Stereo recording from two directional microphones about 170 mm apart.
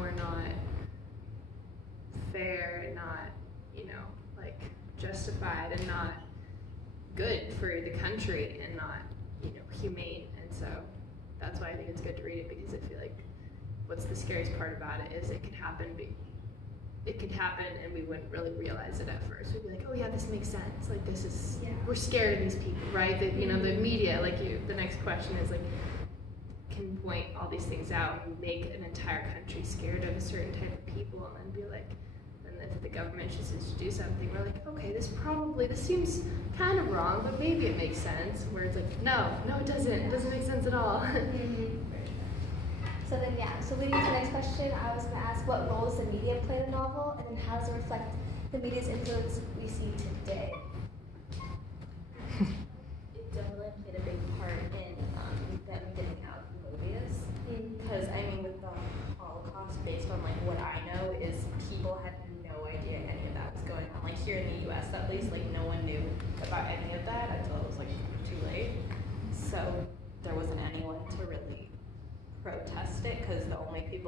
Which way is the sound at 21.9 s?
20° right (ahead or behind).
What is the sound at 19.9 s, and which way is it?
A woman's voice, 20° right (ahead or behind).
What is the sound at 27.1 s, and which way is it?
A woman's voice, 20° right (ahead or behind).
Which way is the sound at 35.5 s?
20° right (ahead or behind).